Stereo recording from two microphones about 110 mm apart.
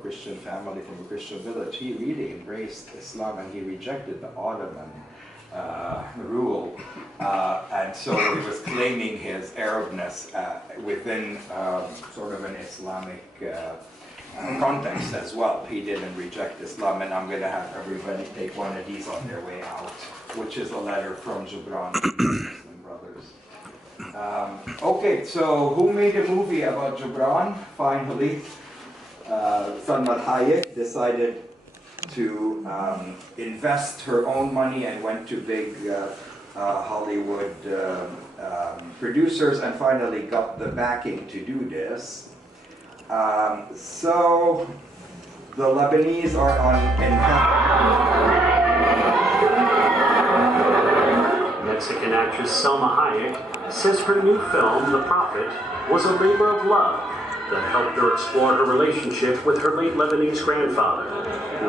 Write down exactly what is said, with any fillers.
Christian family from a Christian village. He really embraced Islam and he rejected the Ottoman uh, rule. Uh, and so he was claiming his Arabness uh, within um, sort of an Islamic uh, uh, context as well. He didn't reject Islam, and I'm going to have everybody take one of these on their way out, which is a letter from Gibran Muslim Brothers. Um, okay, so who made a movie about Gibran? Finally, uh, Salma Hayek decided to um, invest her own money and went to big uh, uh, Hollywood um, um, producers and finally got the backing to do this. Um, so the Lebanese are on in Mexican actress Salma Hayek says her new film, The Prophet, was a labor of love that helped her explore her relationship with her late Lebanese grandfather.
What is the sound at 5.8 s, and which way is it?
A man's voice, centre (ahead or behind).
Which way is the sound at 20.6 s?
Centre (ahead or behind).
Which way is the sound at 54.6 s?
Centre (ahead or behind).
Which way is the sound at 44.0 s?
30° right (ahead or behind).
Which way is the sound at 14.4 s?
Centre (ahead or behind).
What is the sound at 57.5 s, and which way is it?
Speech, centre (ahead or behind).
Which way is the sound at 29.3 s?
Centre (ahead or behind).